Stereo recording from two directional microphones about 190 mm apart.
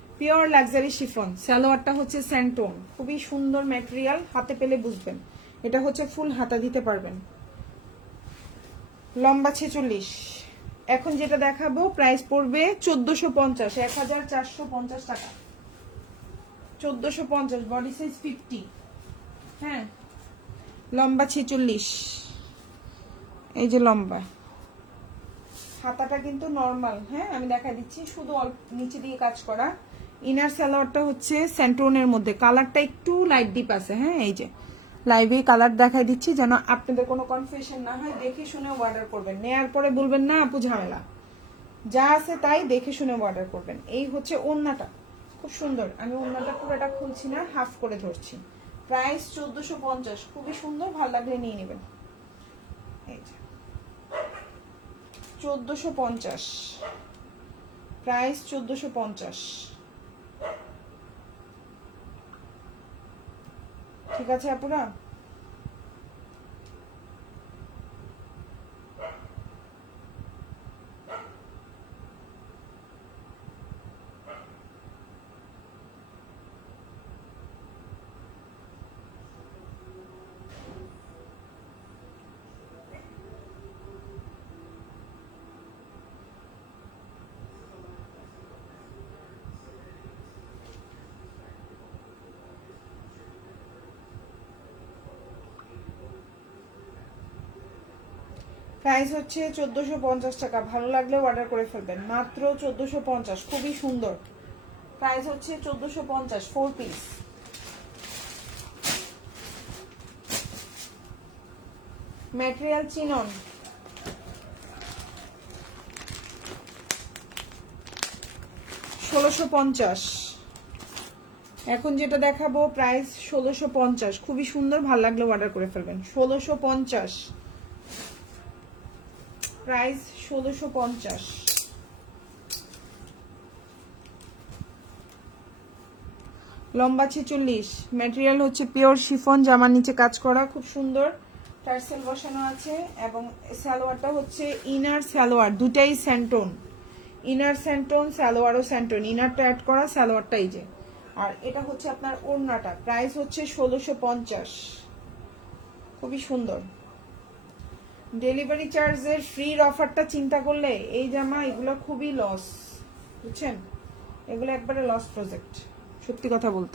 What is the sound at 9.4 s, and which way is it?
Speech, centre (ahead or behind).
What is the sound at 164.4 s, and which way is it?
A woman's voice, 45° right (ahead or behind).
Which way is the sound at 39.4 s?
40° right (ahead or behind).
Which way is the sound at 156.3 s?
30° right (ahead or behind).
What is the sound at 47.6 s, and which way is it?
A woman's voice, 40° right (ahead or behind).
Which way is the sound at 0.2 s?
40° right (ahead or behind).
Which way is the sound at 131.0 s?
40° right (ahead or behind).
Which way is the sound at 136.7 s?
35° right (ahead or behind).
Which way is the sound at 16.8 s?
45° right (ahead or behind).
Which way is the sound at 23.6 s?
30° right (ahead or behind).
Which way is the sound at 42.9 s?
35° right (ahead or behind).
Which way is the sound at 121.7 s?
30° right (ahead or behind).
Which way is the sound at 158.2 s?
40° right (ahead or behind).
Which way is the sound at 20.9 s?
45° right (ahead or behind).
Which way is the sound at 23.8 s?
35° right (ahead or behind).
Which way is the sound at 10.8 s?
35° right (ahead or behind).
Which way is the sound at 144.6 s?
35° right (ahead or behind).